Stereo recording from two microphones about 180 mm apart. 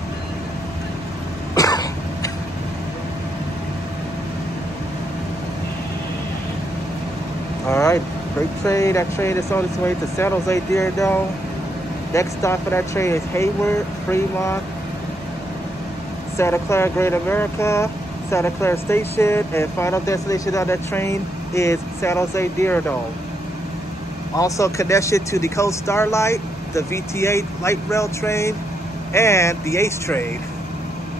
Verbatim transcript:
Alright, great trade. That trade is on its way to San Jose Diridon. Next stop for that trade is Hayward, Fremont, Santa Clara, Great America, Santa Clara Station, and final destination on that train is San Jose Diridon. Also connection to the Coast Starlight, the V T eight light rail train, and the Ace train.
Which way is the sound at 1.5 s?
20° left (ahead or behind).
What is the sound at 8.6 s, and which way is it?
Speech, 15° left (ahead or behind).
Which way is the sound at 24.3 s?
20° left (ahead or behind).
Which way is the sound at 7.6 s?
20° left (ahead or behind).